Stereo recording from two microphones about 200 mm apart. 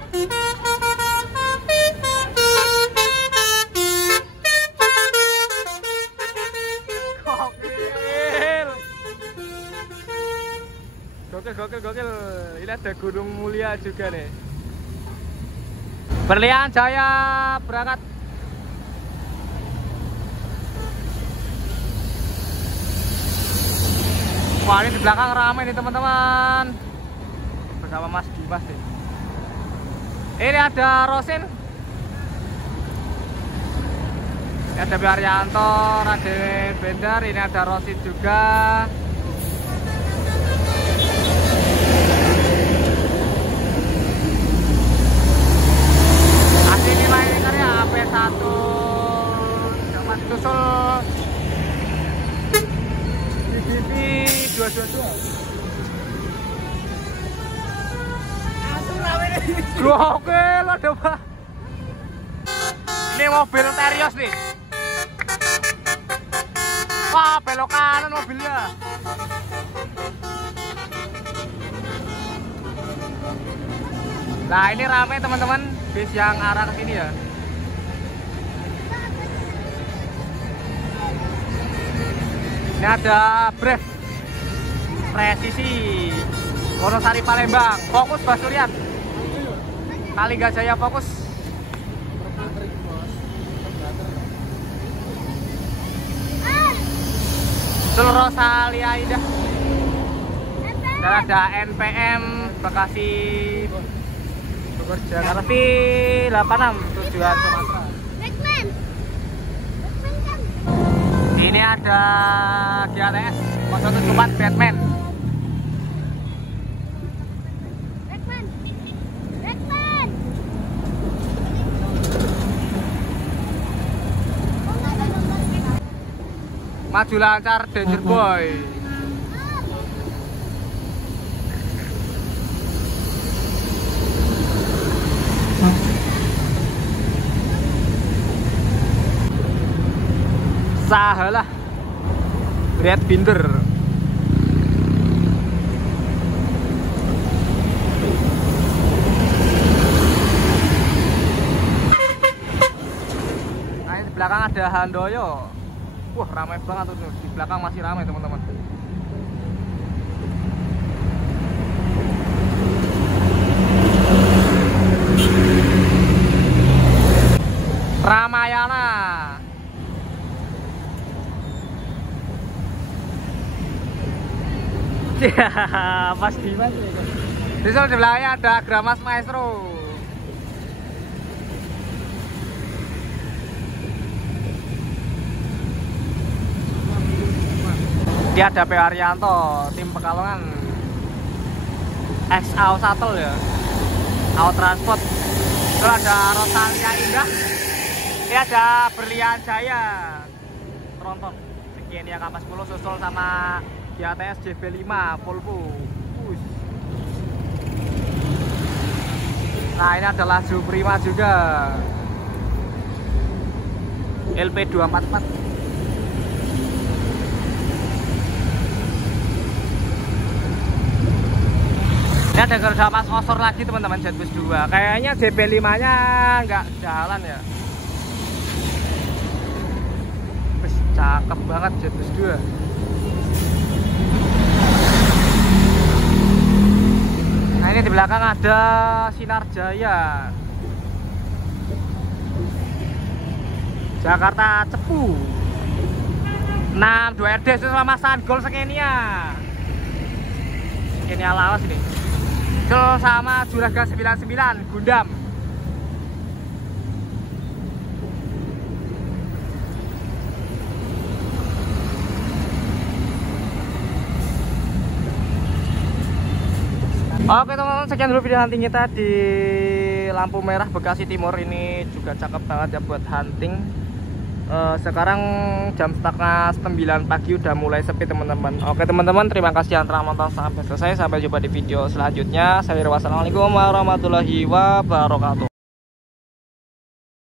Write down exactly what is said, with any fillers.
Gokil, gokil, gokil. Ini ada Gunung Mulia juga nih. Berlian Jaya berangkat. Wah, ini di belakang ramai nih teman-teman. Bersama Mas Dimas nih. Ini ada Rosin. Ini ada Biaryanto, Raden Bender. Ini ada Rosin juga. Ini linernya A P satu dapat susul D D V dua dua dua. Gokil loh coba. Ini mobil Terios nih. Wah, belok kanan mobilnya. Nah, ini ramai teman-teman, bis yang arah ke sini ya. Ini ada Bref Presisi Wonosari Palembang, Fokus Basurian, Kaligajaya Fokus. Sul Rosalia Indah. Dan ada N P M Bekasi Jakarta P delapan enam tujuan Sumatera. Ini ada G A T S nol satu tujuh empat Batman. Batman. Batman. Maju lancar Danger Boy. Sahalah Red Binder. Nah, ini di belakang ada Handoyo. Wah, ramai banget tuh. Di belakang masih ramai teman-teman. Ramayana. Ya, Mas Dimas. Di sana di belakangnya ada Gramas Maestro. Dia ada Biaryanto, tim Pekalongan. X A O Shuttle ya. A O Transport. Itu ada Rosalia Indah. Ini ada Berlian Jaya. Tronton. Sekian ya Kapas sepuluh susul sama G A T S J B lima Volvo. Push. Nah, ini adalah Suprema juga. L P dua empat empat. Ini ada Garuda Mas Osor lagi teman-teman, Jetbus dua. Kayaknya J B lima nya nggak jalan ya. Wih, cakep banget Jetbus dua. Nah, ini di belakang ada Sinar Jaya Jakarta Cepu enam dua R D sama Sangol Skenia. Skenia lawas ini. Itu sama Juragan sembilan sembilan Gundam. Oke teman-teman, sekian dulu video hunting kita di lampu merah Bekasi Timur. Ini juga cakep banget ya buat hunting. uh, Sekarang jam setengah sembilan pagi udah mulai sepi teman-teman. Oke teman-teman, terima kasih yang telah menonton sampai selesai. Sampai jumpa di video selanjutnya. Wassalamualaikum warahmatullahi wabarakatuh.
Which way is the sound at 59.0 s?
15° right (ahead or behind).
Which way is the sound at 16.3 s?
Centre (ahead or behind).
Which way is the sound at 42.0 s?
50° left (ahead or behind).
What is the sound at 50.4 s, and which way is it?
Vehicle, centre (ahead or behind).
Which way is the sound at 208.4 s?
15° right (ahead or behind).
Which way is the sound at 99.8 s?
30° left (ahead or behind).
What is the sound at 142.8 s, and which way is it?
Speech, centre (ahead or behind).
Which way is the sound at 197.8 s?
35° left (ahead or behind).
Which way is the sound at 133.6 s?
30° right (ahead or behind).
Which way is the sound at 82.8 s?
Centre (ahead or behind).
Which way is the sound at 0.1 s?
15° right (ahead or behind).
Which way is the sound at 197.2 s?
45° left (ahead or behind).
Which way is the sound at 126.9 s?
Centre (ahead or behind).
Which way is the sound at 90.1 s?
5° right (ahead or behind).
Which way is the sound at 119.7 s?
20° left (ahead or behind).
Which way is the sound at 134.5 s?
15° right (ahead or behind).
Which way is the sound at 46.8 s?
30° left (ahead or behind).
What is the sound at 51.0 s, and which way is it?
Vehicle, 30° left (ahead or behind).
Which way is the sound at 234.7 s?
15° right (ahead or behind).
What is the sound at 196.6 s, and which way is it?
Speech, 35° left (ahead or behind).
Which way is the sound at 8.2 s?
Centre (ahead or behind).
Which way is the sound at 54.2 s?
40° right (ahead or behind).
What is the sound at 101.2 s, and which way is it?
Speech, 5° right (ahead or behind).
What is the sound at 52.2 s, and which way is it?
Vehicle, 45° left (ahead or behind).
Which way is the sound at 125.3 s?
15° right (ahead or behind).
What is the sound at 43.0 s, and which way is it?
Vehicle, 30° left (ahead or behind).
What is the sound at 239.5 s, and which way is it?
Speech, 5° right (ahead or behind).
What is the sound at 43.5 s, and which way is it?
Vehicle, 45° left (ahead or behind).